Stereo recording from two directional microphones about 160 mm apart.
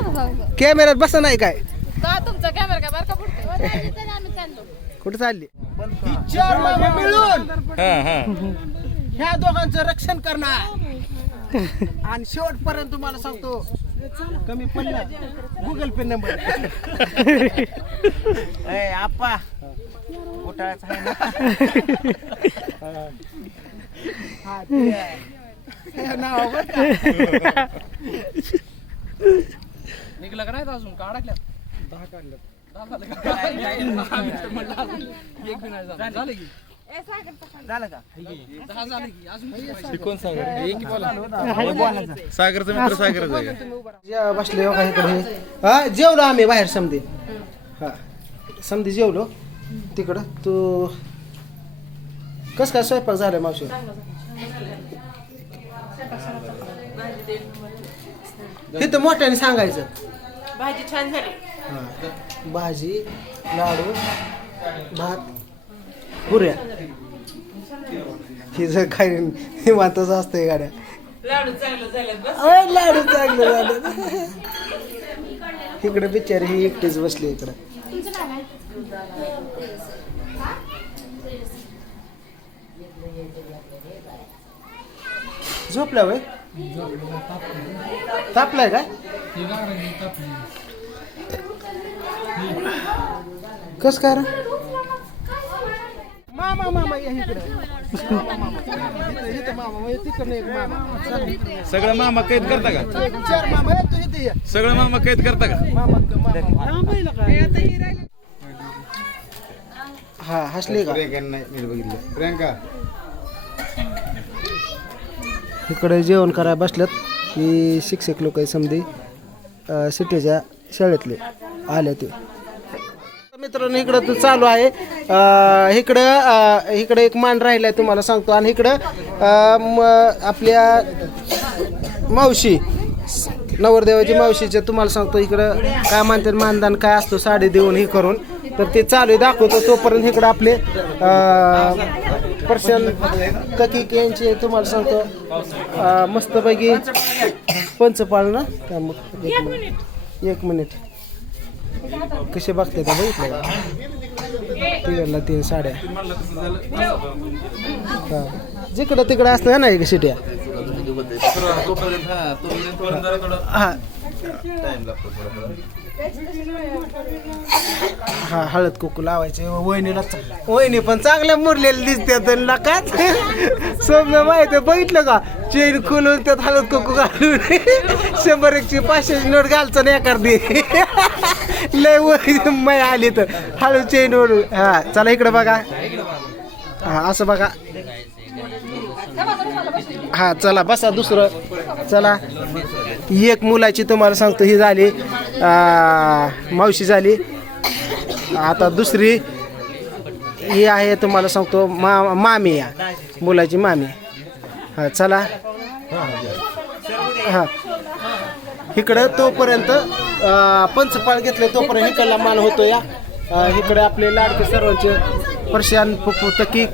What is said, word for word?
कॅमेऱ्यात बसा नाही काय तुमचा कॅमेरा काय बारका पडतो कुठे चालली चार मामा मिळून ह्या दोघांचं रक्षण करणार आणि शेवटपर्यंत तुम्हाला सांगतो कमी पडला गुगल पे नंबर आप्पा घोटाळ्याचा आहे ना निघलं का नाही अजून काढल्या दहा काढल्या सागरचा मित्र सागर बसले हा जेवलो आम्ही बाहेर समधी हा समधी जेवलो तिकडं तू कस काय स्वयंपाक झालाय मावशी हे तर मोठ्याने सांगायचं भाजी छान झाली भाजी लाडू भात पुऱ्या हे जर काही निवांतच असतंय गाड्या लाडू चांगलं झालं लाडू चांगलं झालं इकडे बिचारी ही एकटीच बसली इकडं झोपल्या वय तापलाय काय कस काय रे मामा मामा या इकडे मामा तिकडे सगळं मामा कैद करता का चार मामा सगळं मामा कैद करता का हा हसले का नाही बघितलं प्रियंका इकडे जेवण करायला बसल्यात ही शिक्षक लोक समधी सिटीच्या शाळेतले आले ते मित्रांनो इकडं तर चालू आहे इकडं इकडे एक मान राहिलाय तुम्हाला सांगतो आणि इकडं आपल्या मावशी नवरदेवाची मावशीचे तुम्हाला सांगतो इकडं काय म्हणतात मानदान काय असतो साडी देऊन हे करून तर ते चालू दाखवतो तोपर्यंत इकडं आपले पर्सन ककी यांचे तुम्हाला सांगतो मस्तपैकी पंचपाळ ना त्यामुळे एक मिनिट एक मिनिट कसे बघते का बघितलं तिकडला तीन साड्या जिकडं तिकडं असतं ना एक सिट्या हा हा हळद कुकू लावायचे वहिनीला वहिनी पण चांगल्या मुरलेल्या दिसते काच समजा माहिती बघितलं का चेन खोलून त्यात हळद कुकू घालून शंभर एकची पाचशेची नोट घालचं नाही एखादी लय वहिनी मै आली तर हळद चेन ओढून हा चला इकडे बघा हा असं बघा हा चला बसा दुसरं चला एक मुलाची तुम्हाला सांगतो ही झाली मावशी झाली आता दुसरी ही आहे तुम्हाला सांगतो मा मामी या मुलाची मामी हा चला हा इकडं तोपर्यंत पंचपाळ घेतले तोपर्यंत इकडला मान होतो या इकडे आपले लाडके सर्वांचे प्रशांत पप्पू तकी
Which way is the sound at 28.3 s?
50° left (ahead or behind).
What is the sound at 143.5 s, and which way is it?
Speech, 25° right (ahead or behind).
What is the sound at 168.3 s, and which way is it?
A man's voice, centre (ahead or behind).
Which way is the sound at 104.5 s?
75° left (ahead or behind).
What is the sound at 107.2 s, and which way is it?
Speech, 90° right.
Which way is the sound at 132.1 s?
Centre (ahead or behind).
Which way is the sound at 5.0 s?
10° left (ahead or behind).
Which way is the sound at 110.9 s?
50° left (ahead or behind).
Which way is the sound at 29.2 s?
65° left (ahead or behind).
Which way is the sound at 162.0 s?
50° left (ahead or behind).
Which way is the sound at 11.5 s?
Centre (ahead or behind).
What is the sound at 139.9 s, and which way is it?
Speech, 10° left (ahead or behind).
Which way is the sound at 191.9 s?
25° left (ahead or behind).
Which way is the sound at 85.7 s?
15° right (ahead or behind).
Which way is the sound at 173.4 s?
10° right (ahead or behind).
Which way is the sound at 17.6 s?
Centre (ahead or behind).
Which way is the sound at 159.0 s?
30° left (ahead or behind).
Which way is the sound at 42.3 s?
60° left (ahead or behind).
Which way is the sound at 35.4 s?
30° left (ahead or behind).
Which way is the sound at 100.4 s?
90° left.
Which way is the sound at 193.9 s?
15° right (ahead or behind).